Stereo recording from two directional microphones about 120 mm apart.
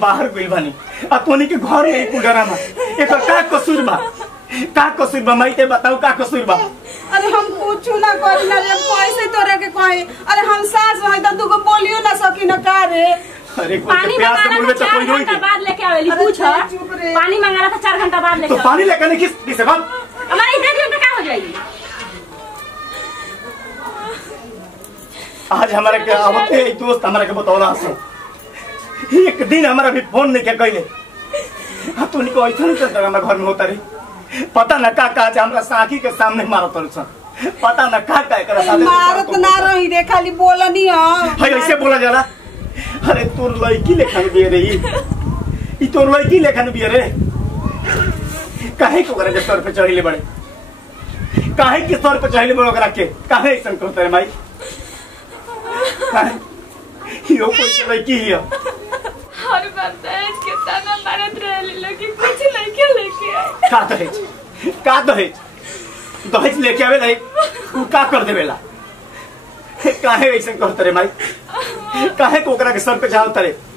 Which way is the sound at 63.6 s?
5° left (ahead or behind).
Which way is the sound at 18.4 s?
5° left (ahead or behind).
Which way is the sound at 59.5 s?
5° left (ahead or behind).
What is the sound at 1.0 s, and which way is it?
A woman's voice, centre (ahead or behind).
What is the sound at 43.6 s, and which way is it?
A woman's voice, centre (ahead or behind).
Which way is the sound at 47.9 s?
45° right (ahead or behind).